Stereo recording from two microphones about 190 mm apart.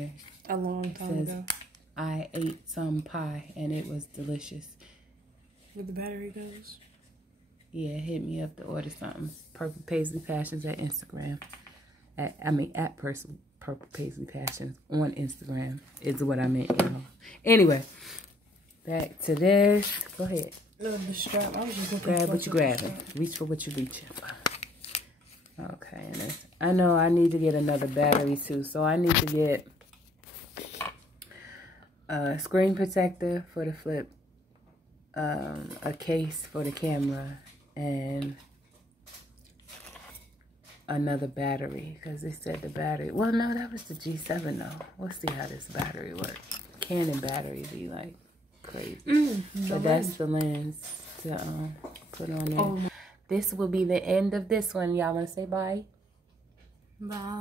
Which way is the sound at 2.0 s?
5° right (ahead or behind).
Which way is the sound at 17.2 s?
5° left (ahead or behind).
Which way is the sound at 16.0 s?
5° right (ahead or behind).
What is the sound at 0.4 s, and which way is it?
Speech, 50° right (ahead or behind).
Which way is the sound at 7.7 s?
5° right (ahead or behind).